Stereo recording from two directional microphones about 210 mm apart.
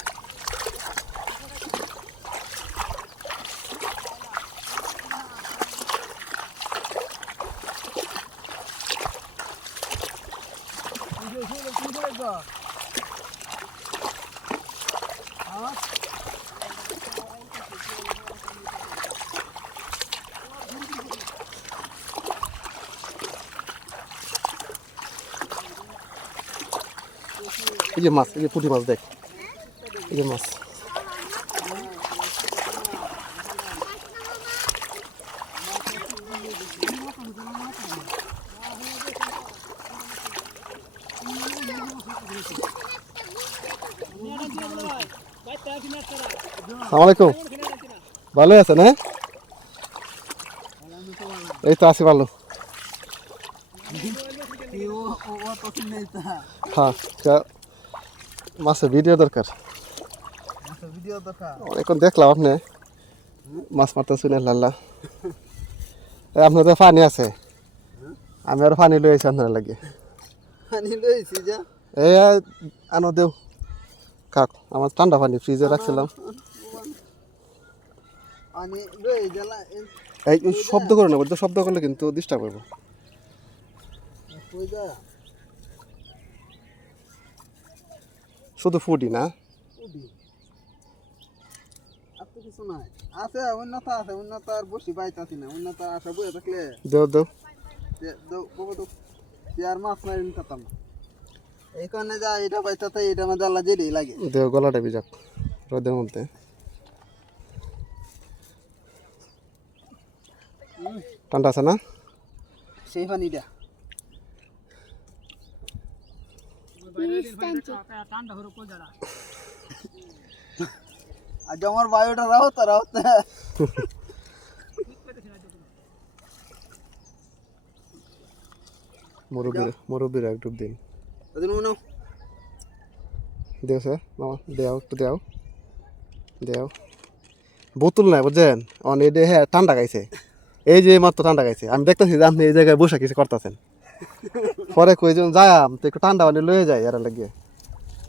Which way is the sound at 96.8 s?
15° right (ahead or behind).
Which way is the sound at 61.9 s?
20° right (ahead or behind).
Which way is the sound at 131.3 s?
55° right (ahead or behind).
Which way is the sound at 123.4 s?
15° right (ahead or behind).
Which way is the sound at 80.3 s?
15° right (ahead or behind).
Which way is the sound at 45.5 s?
30° right (ahead or behind).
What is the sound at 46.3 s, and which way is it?
Rowboat, 10° left (ahead or behind).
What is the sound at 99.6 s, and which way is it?
Speech, 20° right (ahead or behind).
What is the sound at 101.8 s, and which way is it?
Speech, 5° right (ahead or behind).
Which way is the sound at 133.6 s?
20° right (ahead or behind).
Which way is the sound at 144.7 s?
15° right (ahead or behind).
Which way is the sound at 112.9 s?
20° right (ahead or behind).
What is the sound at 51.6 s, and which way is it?
Speech, 25° right (ahead or behind).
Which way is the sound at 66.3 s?
25° right (ahead or behind).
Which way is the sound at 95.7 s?
40° right (ahead or behind).